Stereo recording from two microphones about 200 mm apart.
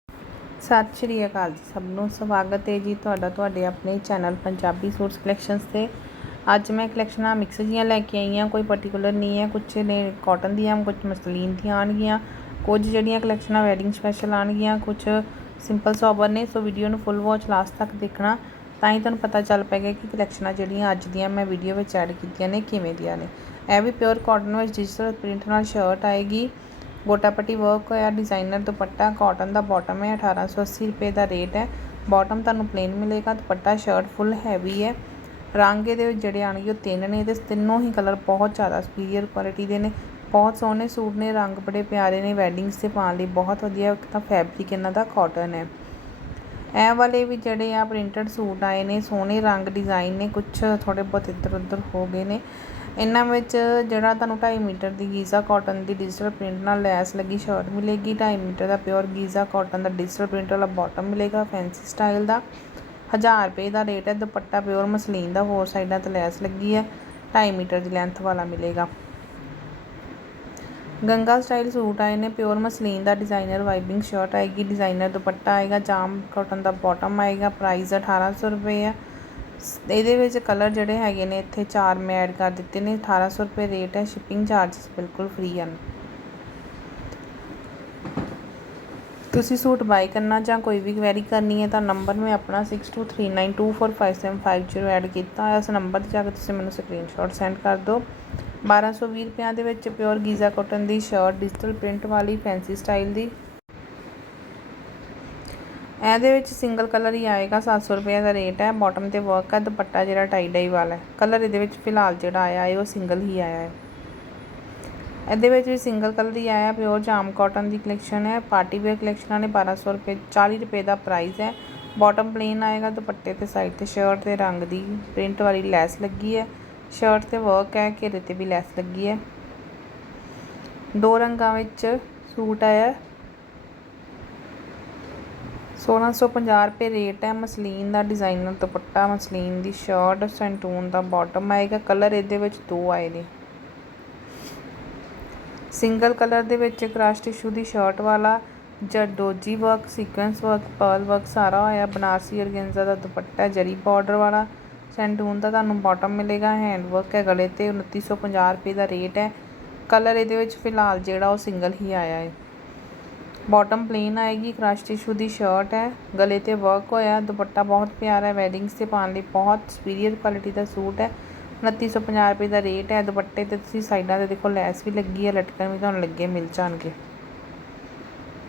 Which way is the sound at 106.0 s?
10° left (ahead or behind).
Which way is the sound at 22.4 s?
15° left (ahead or behind).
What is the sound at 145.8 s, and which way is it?
A woman's voice, 10° left (ahead or behind).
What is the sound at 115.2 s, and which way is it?
A woman's voice, 10° left (ahead or behind).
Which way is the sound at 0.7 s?
15° left (ahead or behind).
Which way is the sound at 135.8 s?
15° left (ahead or behind).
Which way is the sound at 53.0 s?
15° left (ahead or behind).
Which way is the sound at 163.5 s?
15° left (ahead or behind).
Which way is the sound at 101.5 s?
30° left (ahead or behind).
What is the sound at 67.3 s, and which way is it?
A woman's voice, 15° left (ahead or behind).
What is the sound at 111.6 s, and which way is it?
A woman's voice, 10° left (ahead or behind).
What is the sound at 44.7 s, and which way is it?
A woman's voice, 15° left (ahead or behind).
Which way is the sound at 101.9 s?
15° left (ahead or behind).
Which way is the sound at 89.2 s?
15° left (ahead or behind).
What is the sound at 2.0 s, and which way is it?
A woman's voice, 10° right (ahead or behind).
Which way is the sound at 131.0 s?
10° left (ahead or behind).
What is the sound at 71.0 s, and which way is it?
A woman's voice, 15° left (ahead or behind).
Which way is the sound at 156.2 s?
15° left (ahead or behind).